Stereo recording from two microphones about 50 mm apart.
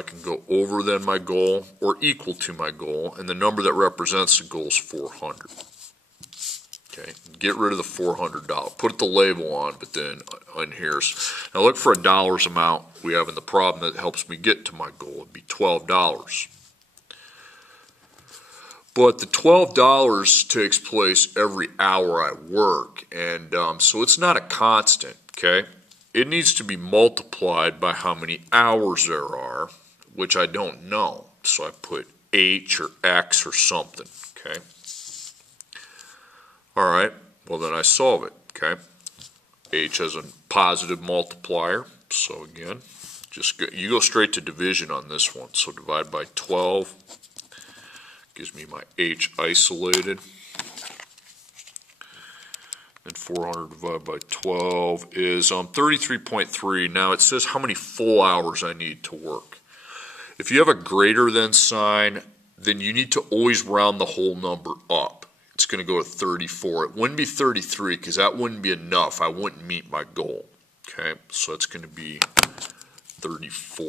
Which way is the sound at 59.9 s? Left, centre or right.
Centre.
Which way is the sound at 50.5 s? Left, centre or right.
Left.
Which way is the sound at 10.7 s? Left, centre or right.
Centre.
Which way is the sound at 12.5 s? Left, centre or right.
Right.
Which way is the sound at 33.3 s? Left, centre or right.
Centre.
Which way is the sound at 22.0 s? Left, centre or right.
Right.